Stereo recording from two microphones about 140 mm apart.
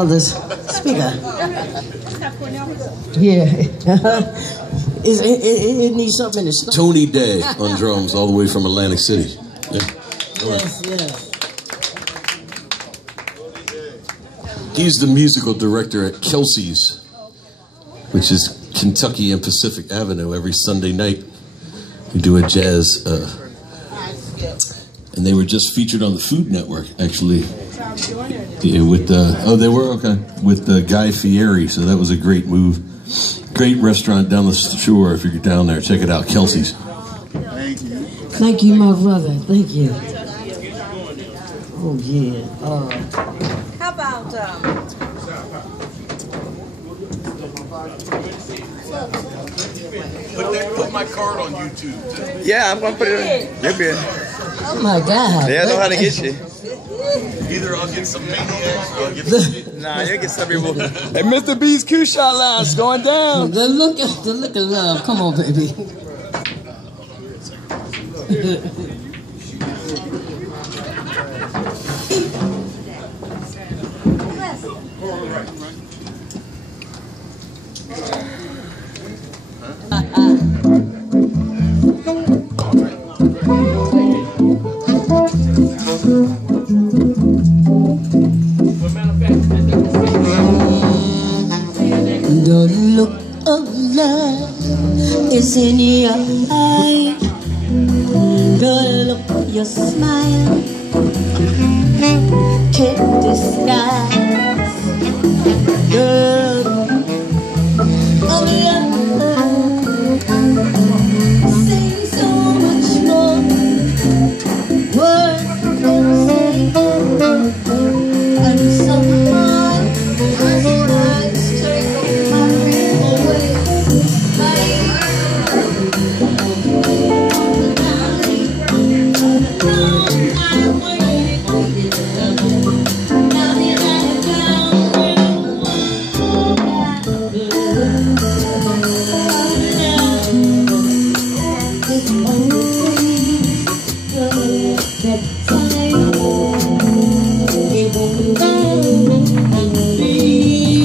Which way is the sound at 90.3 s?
15° left (ahead or behind).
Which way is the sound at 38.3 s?
40° right (ahead or behind).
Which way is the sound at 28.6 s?
45° right (ahead or behind).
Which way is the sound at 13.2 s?
50° left (ahead or behind).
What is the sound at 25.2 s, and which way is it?
Speech, 35° right (ahead or behind).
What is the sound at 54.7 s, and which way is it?
Speech, 25° right (ahead or behind).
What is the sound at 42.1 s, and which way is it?
Speech, 45° right (ahead or behind).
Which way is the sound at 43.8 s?
25° right (ahead or behind).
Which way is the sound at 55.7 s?
Centre (ahead or behind).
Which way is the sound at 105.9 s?
10° right (ahead or behind).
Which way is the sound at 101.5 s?
60° left (ahead or behind).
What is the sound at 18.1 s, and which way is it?
Speech, 10° right (ahead or behind).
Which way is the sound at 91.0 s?
20° right (ahead or behind).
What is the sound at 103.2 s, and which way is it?
Music, 5° right (ahead or behind).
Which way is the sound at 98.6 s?
20° right (ahead or behind).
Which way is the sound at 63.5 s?
30° right (ahead or behind).